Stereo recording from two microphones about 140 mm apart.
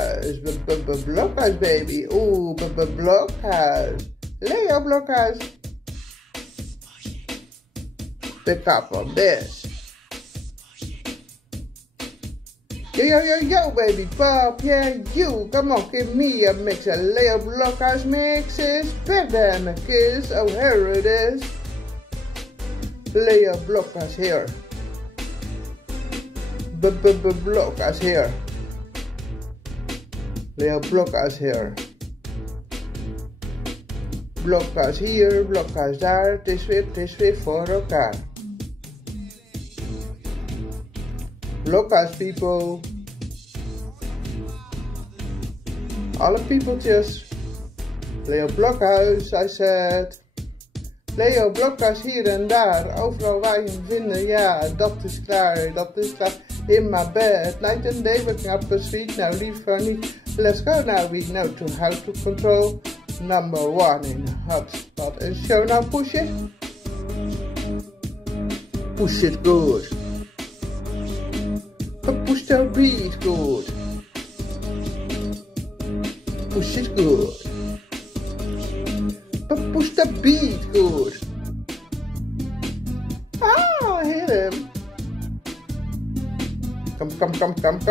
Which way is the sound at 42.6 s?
Centre (ahead or behind).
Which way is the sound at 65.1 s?
25° right (ahead or behind).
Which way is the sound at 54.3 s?
25° right (ahead or behind).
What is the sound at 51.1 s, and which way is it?
Speech, 25° right (ahead or behind).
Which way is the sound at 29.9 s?
Centre (ahead or behind).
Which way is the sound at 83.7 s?
30° right (ahead or behind).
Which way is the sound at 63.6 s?
Centre (ahead or behind).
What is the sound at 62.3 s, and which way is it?
Speech, 25° right (ahead or behind).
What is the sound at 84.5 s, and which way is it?
Music, centre (ahead or behind).